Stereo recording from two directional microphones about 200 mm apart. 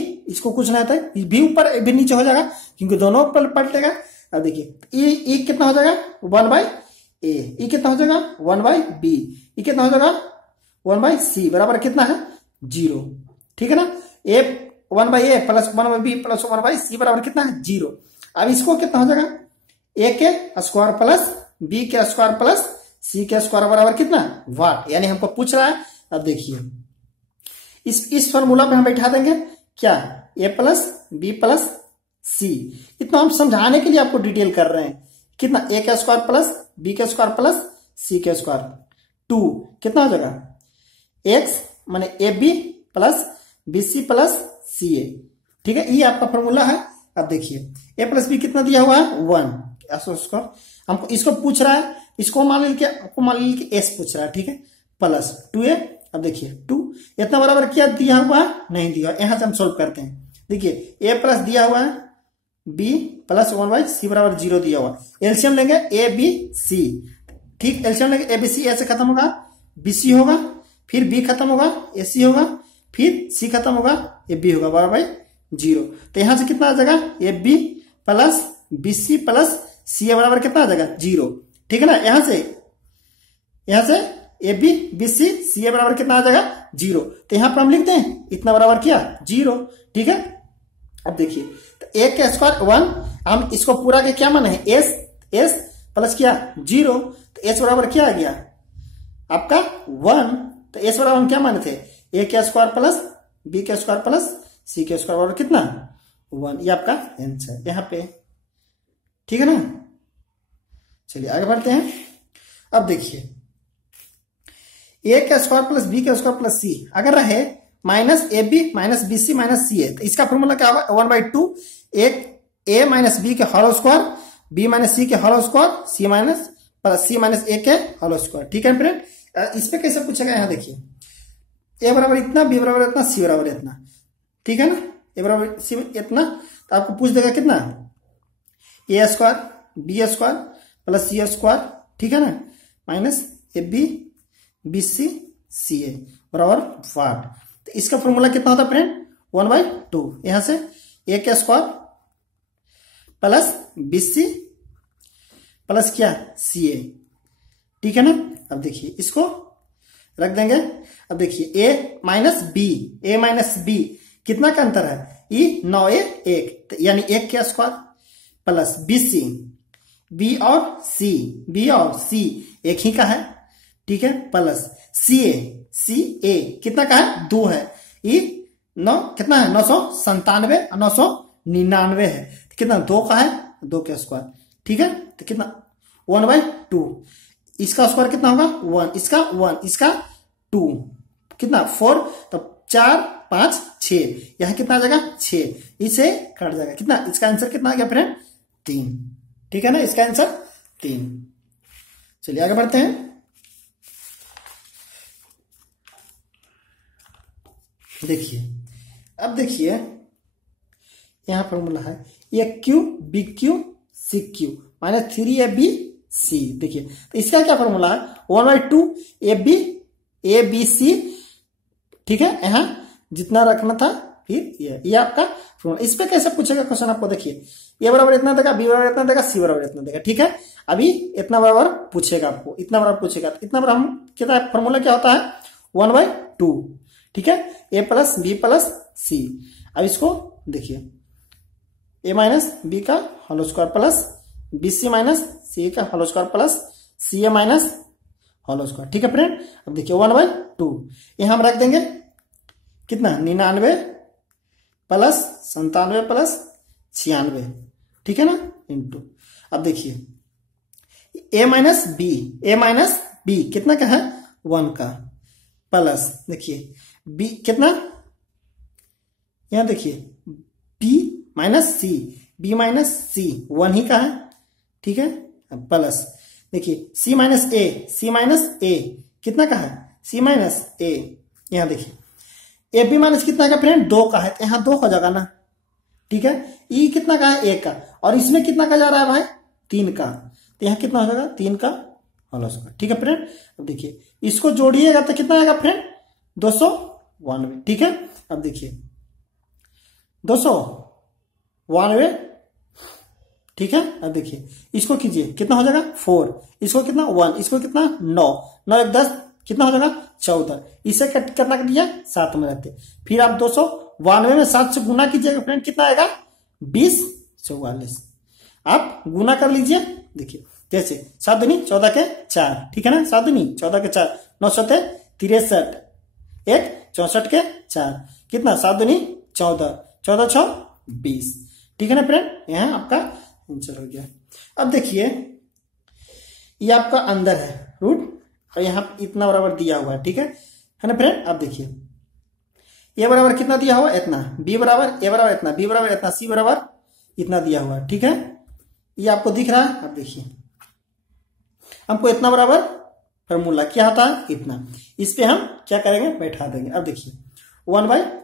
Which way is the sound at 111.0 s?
35° left (ahead or behind).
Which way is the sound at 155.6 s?
40° left (ahead or behind).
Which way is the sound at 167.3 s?
45° left (ahead or behind).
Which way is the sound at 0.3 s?
35° left (ahead or behind).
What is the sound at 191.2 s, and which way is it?
A woman's voice, 45° left (ahead or behind).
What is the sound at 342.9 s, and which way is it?
Speech, 30° left (ahead or behind).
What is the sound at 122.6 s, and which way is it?
Speech, 40° left (ahead or behind).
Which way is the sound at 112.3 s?
40° left (ahead or behind).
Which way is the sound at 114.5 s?
40° left (ahead or behind).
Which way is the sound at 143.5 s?
40° left (ahead or behind).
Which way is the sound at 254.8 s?
35° left (ahead or behind).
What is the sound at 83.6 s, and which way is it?
A woman's voice, 40° left (ahead or behind).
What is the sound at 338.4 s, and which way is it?
Speech, 25° left (ahead or behind).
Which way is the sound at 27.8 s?
30° left (ahead or behind).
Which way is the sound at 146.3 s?
40° left (ahead or behind).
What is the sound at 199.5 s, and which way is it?
A woman's voice, 40° left (ahead or behind).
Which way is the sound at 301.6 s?
30° left (ahead or behind).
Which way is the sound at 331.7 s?
30° left (ahead or behind).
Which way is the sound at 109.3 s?
35° left (ahead or behind).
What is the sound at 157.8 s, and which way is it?
A woman's voice, 40° left (ahead or behind).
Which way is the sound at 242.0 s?
35° left (ahead or behind).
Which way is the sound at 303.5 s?
35° left (ahead or behind).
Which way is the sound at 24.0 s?
30° left (ahead or behind).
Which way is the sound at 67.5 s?
40° left (ahead or behind).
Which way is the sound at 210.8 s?
30° left (ahead or behind).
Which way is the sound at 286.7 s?
30° left (ahead or behind).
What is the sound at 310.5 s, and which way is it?
A woman's voice, 30° left (ahead or behind).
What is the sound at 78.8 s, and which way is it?
A woman's voice, 45° left (ahead or behind).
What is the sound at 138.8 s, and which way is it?
Speech, 40° left (ahead or behind).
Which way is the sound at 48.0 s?
35° left (ahead or behind).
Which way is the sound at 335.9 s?
35° left (ahead or behind).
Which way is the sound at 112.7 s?
40° left (ahead or behind).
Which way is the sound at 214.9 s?
30° left (ahead or behind).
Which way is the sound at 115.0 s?
40° left (ahead or behind).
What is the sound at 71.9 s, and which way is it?
A woman's voice, 40° left (ahead or behind).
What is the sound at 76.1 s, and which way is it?
Speech, 40° left (ahead or behind).